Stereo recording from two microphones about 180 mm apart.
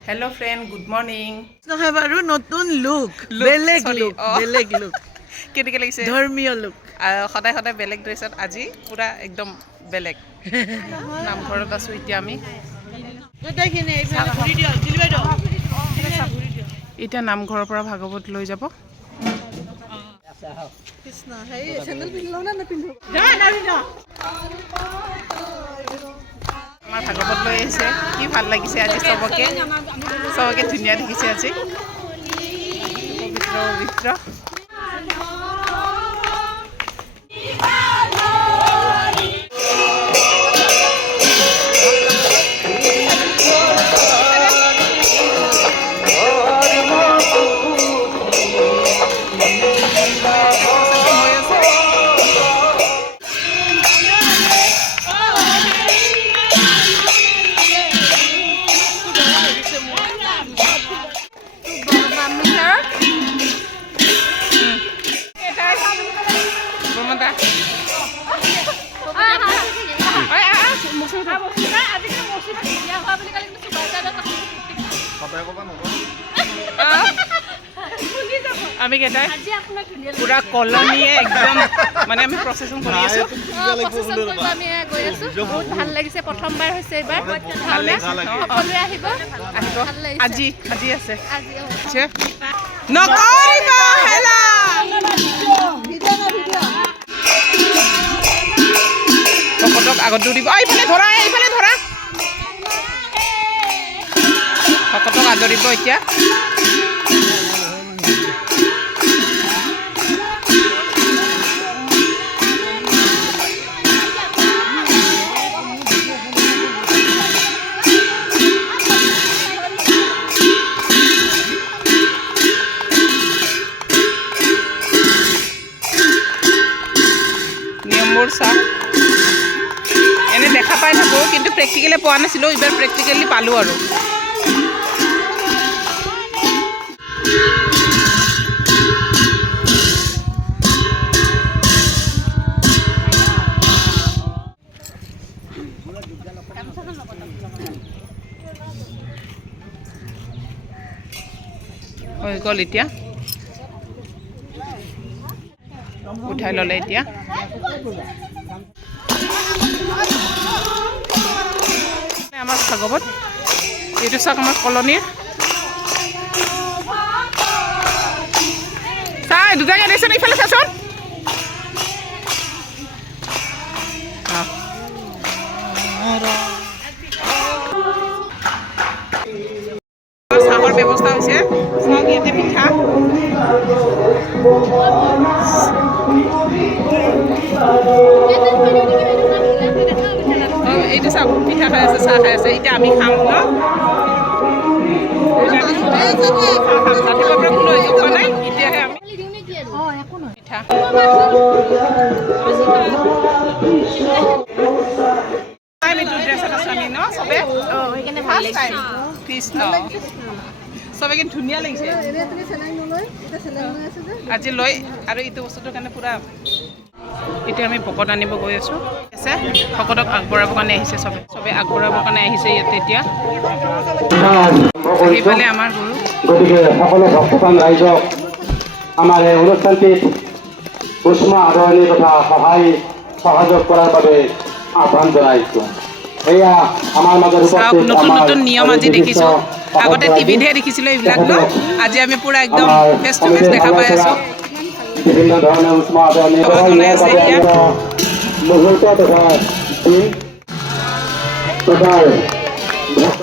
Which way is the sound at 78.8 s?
10° left (ahead or behind).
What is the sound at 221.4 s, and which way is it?
Speech, 10° left (ahead or behind).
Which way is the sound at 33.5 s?
20° left (ahead or behind).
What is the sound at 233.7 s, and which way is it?
Speech, 40° left (ahead or behind).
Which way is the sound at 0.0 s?
5° left (ahead or behind).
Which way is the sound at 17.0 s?
Centre (ahead or behind).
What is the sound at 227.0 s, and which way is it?
Speech, 30° left (ahead or behind).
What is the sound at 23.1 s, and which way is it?
Chatter, 50° left (ahead or behind).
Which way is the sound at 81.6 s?
Centre (ahead or behind).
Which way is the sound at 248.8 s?
45° left (ahead or behind).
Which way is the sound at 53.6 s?
30° right (ahead or behind).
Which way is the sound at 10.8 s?
10° left (ahead or behind).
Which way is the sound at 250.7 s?
15° left (ahead or behind).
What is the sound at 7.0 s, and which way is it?
Speech, 5° left (ahead or behind).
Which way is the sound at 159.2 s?
10° left (ahead or behind).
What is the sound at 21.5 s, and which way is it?
Speech, 30° right (ahead or behind).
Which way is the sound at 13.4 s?
25° right (ahead or behind).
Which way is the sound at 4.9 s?
10° left (ahead or behind).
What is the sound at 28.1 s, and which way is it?
Speech, 10° left (ahead or behind).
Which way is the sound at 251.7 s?
15° right (ahead or behind).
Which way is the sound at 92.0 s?
10° right (ahead or behind).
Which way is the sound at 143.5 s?
30° left (ahead or behind).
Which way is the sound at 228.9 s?
30° left (ahead or behind).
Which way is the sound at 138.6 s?
20° left (ahead or behind).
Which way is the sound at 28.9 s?
20° left (ahead or behind).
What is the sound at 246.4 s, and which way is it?
A man's voice, 10° right (ahead or behind).